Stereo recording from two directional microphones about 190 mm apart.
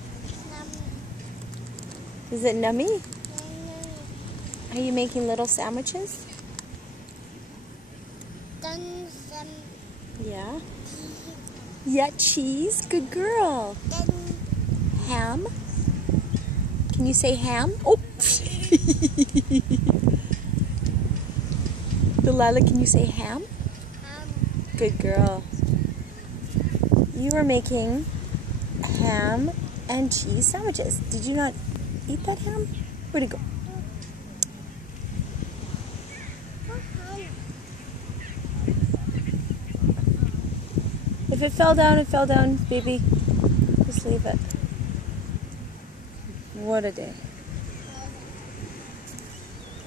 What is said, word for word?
Is it nummy? Are you making little sandwiches? Done some. Yeah. Yeah, cheese. Good girl. Done. Ham. Can you say ham? Oh. Delilah, can you say ham? Ham. Good girl. You were making ham and cheese sandwiches. Did you not eat that ham? Where'd it go? If it fell down, it fell down, baby. Just leave it. What a day.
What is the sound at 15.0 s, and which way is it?
Speech, 5° right (ahead or behind).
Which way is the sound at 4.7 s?
10° right (ahead or behind).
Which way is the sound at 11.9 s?
10° right (ahead or behind).